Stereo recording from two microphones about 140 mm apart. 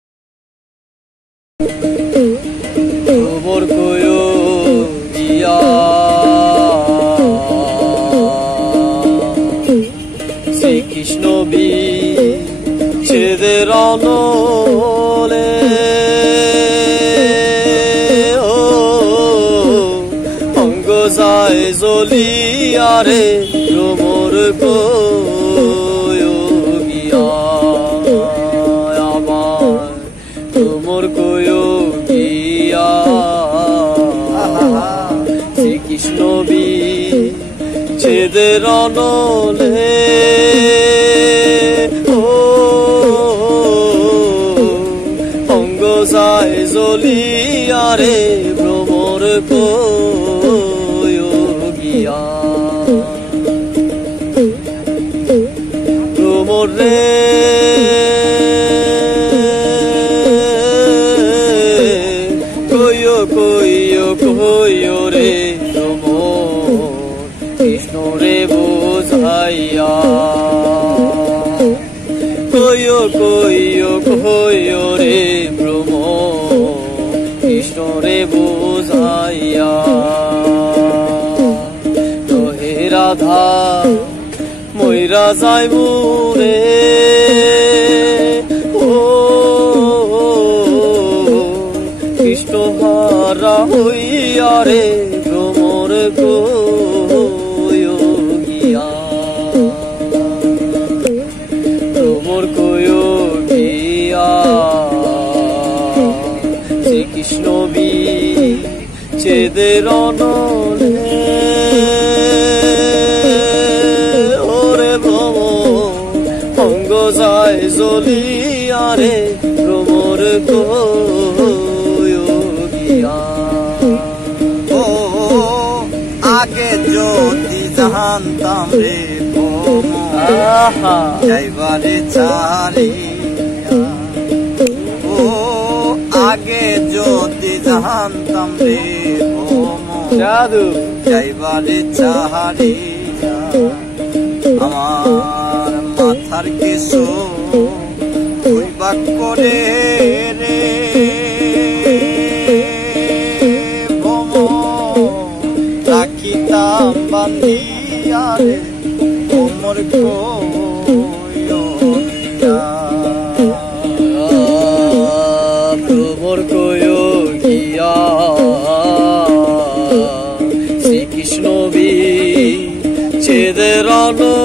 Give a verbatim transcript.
खबर कयो दिया श्री कृष्ण भी छेदेर नले अंग जाए जलिया रे मोर कयो गिया आमार मोर कयो गिया श्री कृष्ण भी छेदेर नले जाए जलिया रे भ्रमर कयो गिया भ्रमर रे कयो कयो कयो रे भ्रमर कृष्ण रे बुझाइया कयो कयो कयो रे कृष्ण रे बुझाइया तो हे राधा मयरा जाइब रे ओ कृष्ण हारा हइया रे भ्रमर कयो गिया भ्रमर कयो गिया श्री कृष्ण भी छेदेर नले ओरे भ्रमर अंग जाए जलिया रे भ्रमर कयो गिया ओ आगे ज्योति जानताम रे जाइबारे चालिया आगे ज्योति जानताम रे जादू जाइबारे चालिया आमार माथार केशो भुइबा करे रे राखिताम बांधिया रे मोर कयो गिया भ्रमर कयो गिया श्री कृष्ण भी छेदेर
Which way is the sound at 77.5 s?
10° left (ahead or behind).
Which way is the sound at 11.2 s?
5° left (ahead or behind).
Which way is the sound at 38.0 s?
5° left (ahead or behind).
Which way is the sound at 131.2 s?
20° right (ahead or behind).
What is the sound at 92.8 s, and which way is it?
Music, 5° left (ahead or behind).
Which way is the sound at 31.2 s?
5° left (ahead or behind).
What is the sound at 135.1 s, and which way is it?
Music, 20° right (ahead or behind).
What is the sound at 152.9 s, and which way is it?
Music, 20° right (ahead or behind).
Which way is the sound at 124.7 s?
25° right (ahead or behind).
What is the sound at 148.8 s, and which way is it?
Music, 25° right (ahead or behind).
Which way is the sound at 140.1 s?
10° left (ahead or behind).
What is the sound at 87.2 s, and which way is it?
Music, 10° left (ahead or behind).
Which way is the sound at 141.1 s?
20° right (ahead or behind).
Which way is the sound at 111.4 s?
5° left (ahead or behind).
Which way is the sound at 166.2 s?
Centre (ahead or behind).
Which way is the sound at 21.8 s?
5° left (ahead or behind).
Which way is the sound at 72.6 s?
10° left (ahead or behind).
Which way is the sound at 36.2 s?
10° left (ahead or behind).